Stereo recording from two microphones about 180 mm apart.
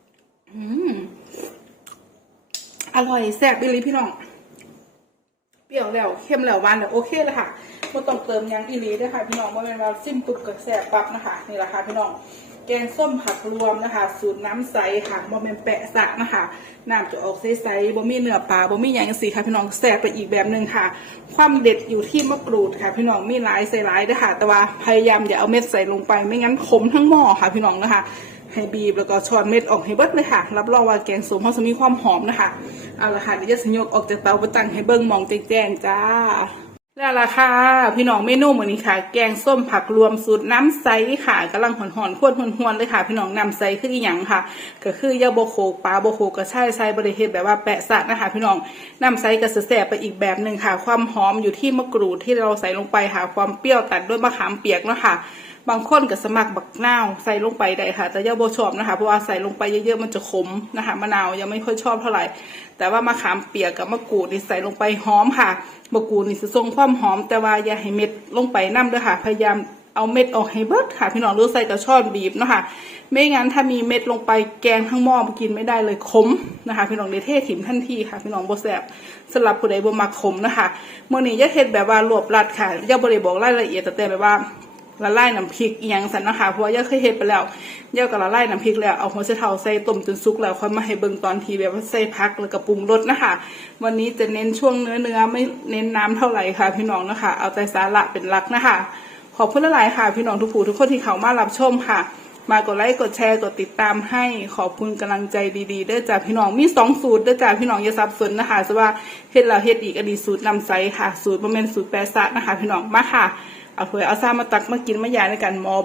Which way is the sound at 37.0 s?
5° right (ahead or behind).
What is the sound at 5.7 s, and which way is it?
A woman's voice, 40° right (ahead or behind).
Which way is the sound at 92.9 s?
Centre (ahead or behind).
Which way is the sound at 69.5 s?
5° right (ahead or behind).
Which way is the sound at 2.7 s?
45° right (ahead or behind).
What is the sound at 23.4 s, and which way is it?
A woman's voice, 55° right (ahead or behind).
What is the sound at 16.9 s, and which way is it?
A woman's voice, 45° right (ahead or behind).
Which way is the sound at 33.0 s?
60° right (ahead or behind).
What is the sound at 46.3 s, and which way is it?
A woman's voice, centre (ahead or behind).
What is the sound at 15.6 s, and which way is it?
A woman's voice, 55° right (ahead or behind).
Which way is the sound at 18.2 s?
60° right (ahead or behind).